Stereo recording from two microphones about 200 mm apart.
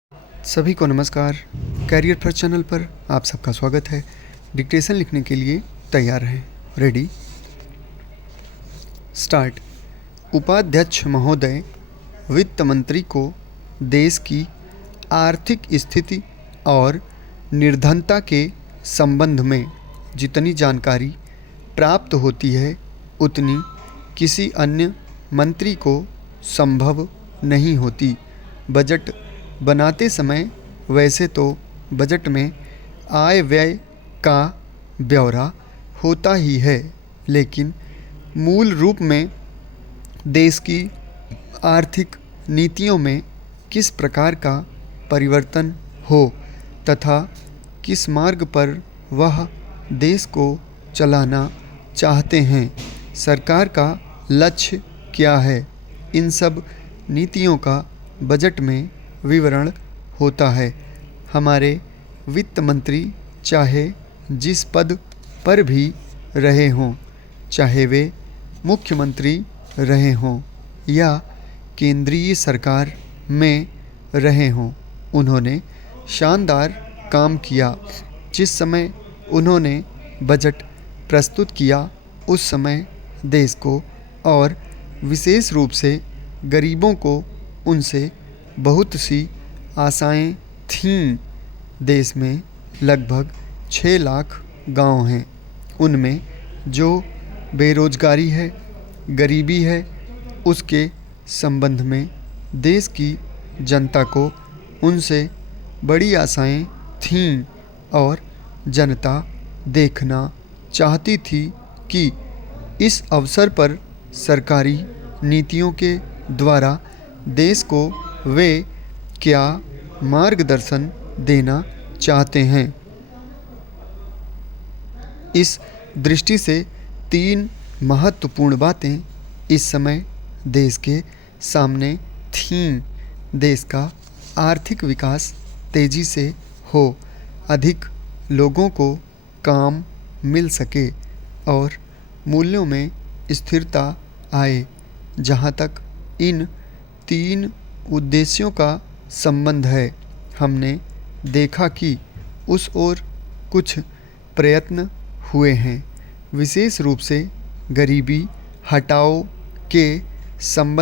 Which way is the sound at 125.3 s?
55° left (ahead or behind).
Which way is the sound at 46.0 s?
55° left (ahead or behind).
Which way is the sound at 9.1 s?
55° left (ahead or behind).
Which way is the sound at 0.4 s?
55° left (ahead or behind).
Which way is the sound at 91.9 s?
55° left (ahead or behind).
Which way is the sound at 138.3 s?
50° left (ahead or behind).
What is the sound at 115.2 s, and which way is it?
Speech, 55° left (ahead or behind).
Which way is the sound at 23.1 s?
55° left (ahead or behind).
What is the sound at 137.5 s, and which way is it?
Speech, 55° left (ahead or behind).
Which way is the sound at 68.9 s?
55° left (ahead or behind).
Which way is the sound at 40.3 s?
55° left (ahead or behind).